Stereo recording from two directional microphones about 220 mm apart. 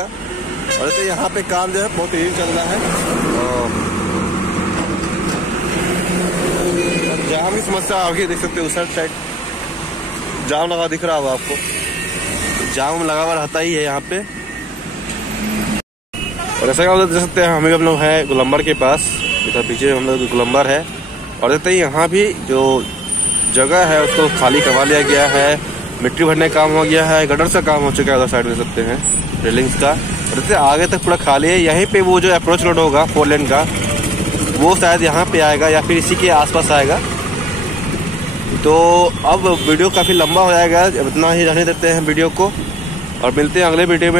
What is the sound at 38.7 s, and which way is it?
Speech, 5° right (ahead or behind).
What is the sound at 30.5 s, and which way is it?
Speech, 5° right (ahead or behind).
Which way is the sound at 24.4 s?
20° right (ahead or behind).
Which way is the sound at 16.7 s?
5° right (ahead or behind).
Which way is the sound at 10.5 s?
5° right (ahead or behind).